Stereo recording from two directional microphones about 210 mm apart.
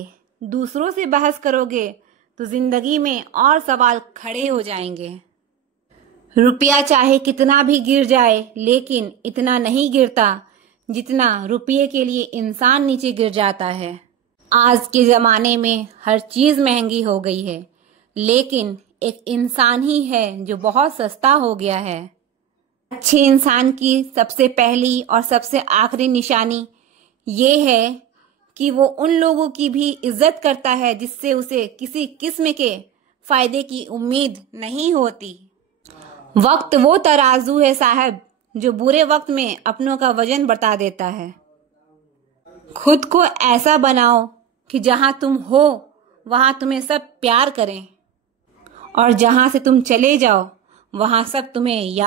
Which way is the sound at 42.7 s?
35° right (ahead or behind).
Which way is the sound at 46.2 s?
25° right (ahead or behind).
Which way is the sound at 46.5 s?
5° right (ahead or behind).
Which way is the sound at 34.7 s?
35° right (ahead or behind).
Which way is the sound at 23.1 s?
35° right (ahead or behind).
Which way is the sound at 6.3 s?
40° right (ahead or behind).